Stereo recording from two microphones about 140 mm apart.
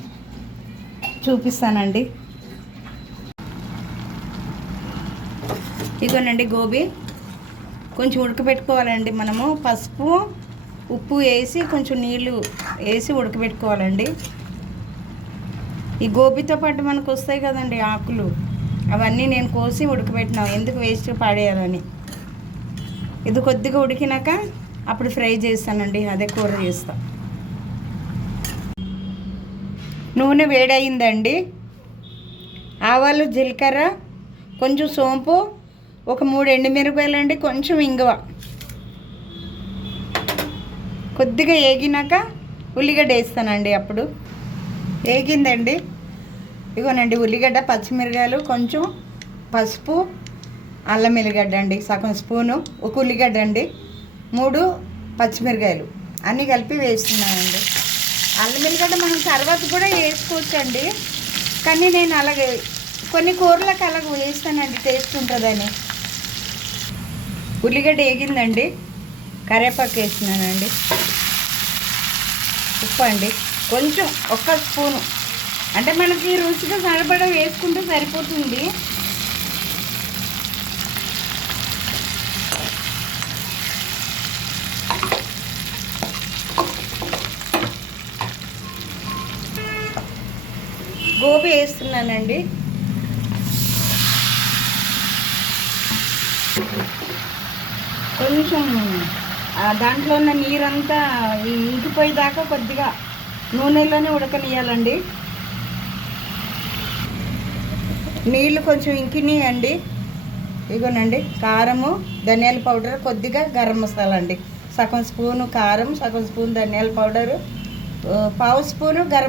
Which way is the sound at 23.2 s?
55° right (ahead or behind).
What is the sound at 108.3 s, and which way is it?
A woman's voice, 20° right (ahead or behind).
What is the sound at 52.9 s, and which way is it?
Frying, 20° right (ahead or behind).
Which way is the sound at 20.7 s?
60° right (ahead or behind).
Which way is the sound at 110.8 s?
20° right (ahead or behind).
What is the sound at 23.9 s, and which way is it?
A woman's voice, 55° right (ahead or behind).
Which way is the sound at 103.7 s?
20° right (ahead or behind).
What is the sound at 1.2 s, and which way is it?
A woman's voice, 15° right (ahead or behind).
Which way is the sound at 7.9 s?
75° right (ahead or behind).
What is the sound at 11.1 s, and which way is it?
A woman's voice, 75° right (ahead or behind).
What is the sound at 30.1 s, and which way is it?
A woman's voice, 5° right (ahead or behind).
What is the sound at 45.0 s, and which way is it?
A woman's voice, 15° right (ahead or behind).